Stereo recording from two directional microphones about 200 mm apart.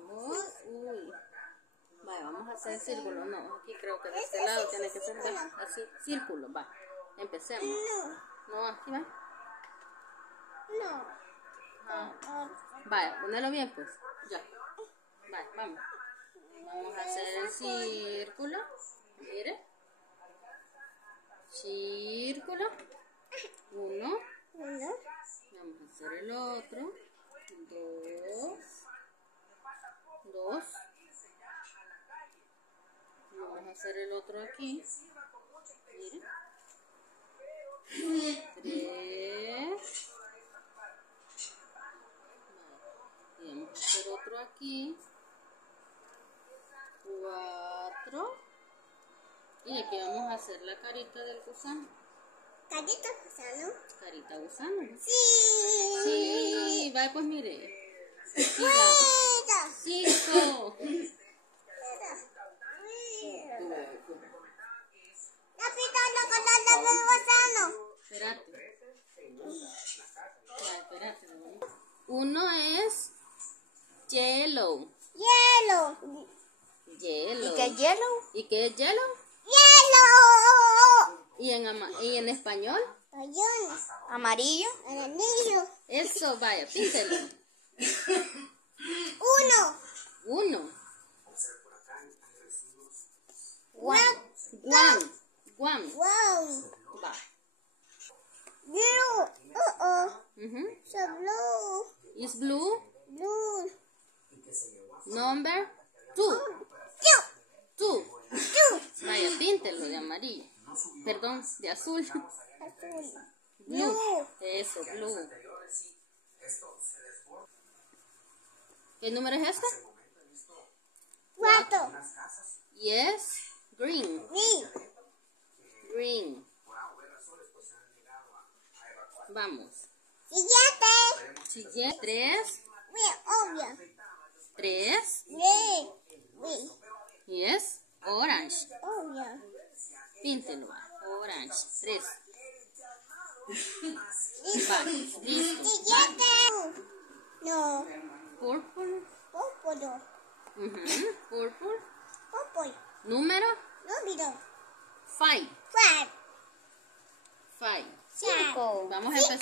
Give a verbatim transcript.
Uy. Vale, vamos a hacer círculo. No, aquí creo que de este lado tiene que ser así. Círculo, va. Empecemos. No, aquí va. No. Ah. Vale, ponelo bien pues. Ya. Vale, vamos. Vamos a hacer el círculo. Mire. Círculo. Uno. Uno. Vamos a hacer el otro. Dos. Dos. Vamos a hacer el otro aquí. Mire. Tres. Y vamos a hacer otro aquí. Cuatro. Y aquí vamos a hacer la carita del gusano. ¿Carita gusano? Carita gusano. Sí. Sí, vaya pues mire. Cinco. La pitona con la del gusano. Espérate. Ya, espérate. Uno es yellow. Yellow. Yellow. ¿Y qué es yellow? ¿Y qué es yellow? Yellow. ¿Y en, y en español? Amarillo. Amarillo. Eso, vaya, píntelo. Uno. Uno. One. One. One. One. Va. Blue. Uh oh. Uh-huh. So blue. Is blue? Blue. Number two. Two. Two. Two. Vaya, píntelo de amarillo. Perdón, de azul. Azul. Blue. Eso, blue. ¿Qué número es este? Cuatro. Yes. Green. Green. Green. Vamos. Siguiente. Siguiente. Tres. Obvio. Tres. Red. Yes. Orange. Obvio. Píntelo. Orange. Tres. Va. Listo. Siguiente. No. Purple. Purple. Uh-huh. Purple. Purple. Número. Número. Five. Five. Five. Cinco. Vamos a empezar.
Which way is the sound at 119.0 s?
60° right (ahead or behind).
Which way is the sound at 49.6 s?
25° right (ahead or behind).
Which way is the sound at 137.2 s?
55° right (ahead or behind).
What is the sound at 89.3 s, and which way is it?
A child's voice, 35° right (ahead or behind).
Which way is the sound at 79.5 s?
20° right (ahead or behind).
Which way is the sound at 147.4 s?
30° right (ahead or behind).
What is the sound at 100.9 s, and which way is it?
A child's voice, 15° right (ahead or behind).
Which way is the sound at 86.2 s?
45° right (ahead or behind).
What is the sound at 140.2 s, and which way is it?
A woman's voice, 50° right (ahead or behind).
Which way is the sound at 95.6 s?
40° right (ahead or behind).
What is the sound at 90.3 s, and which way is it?
A woman's voice, 50° right (ahead or behind).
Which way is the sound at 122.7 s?
50° right (ahead or behind).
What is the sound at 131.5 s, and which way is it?
Speech, 55° right (ahead or behind).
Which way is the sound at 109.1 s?
60° right (ahead or behind).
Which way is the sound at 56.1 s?
20° right (ahead or behind).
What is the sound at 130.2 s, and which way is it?
A child's voice, 10° right (ahead or behind).